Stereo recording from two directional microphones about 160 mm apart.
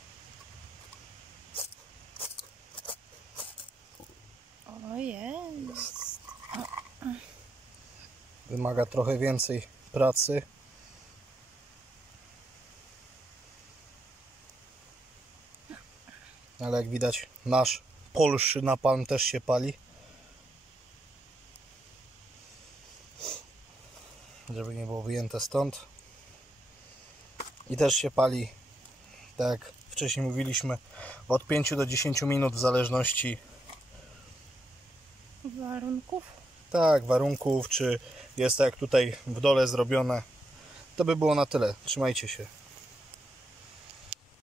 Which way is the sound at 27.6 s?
5° left (ahead or behind).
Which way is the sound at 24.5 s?
Centre (ahead or behind).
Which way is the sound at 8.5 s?
10° right (ahead or behind).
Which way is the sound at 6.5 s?
20° right (ahead or behind).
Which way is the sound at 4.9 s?
5° right (ahead or behind).